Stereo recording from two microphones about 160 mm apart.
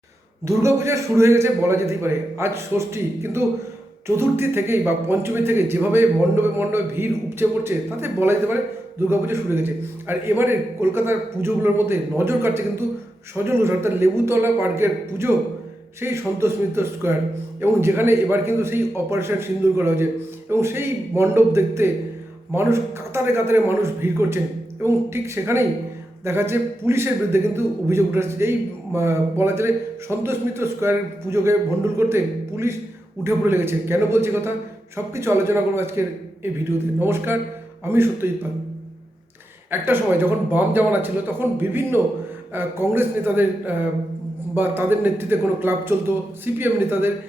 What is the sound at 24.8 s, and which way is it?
A man's voice, 15° right (ahead or behind).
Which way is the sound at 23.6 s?
15° right (ahead or behind).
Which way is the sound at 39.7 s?
15° right (ahead or behind).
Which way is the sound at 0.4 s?
20° right (ahead or behind).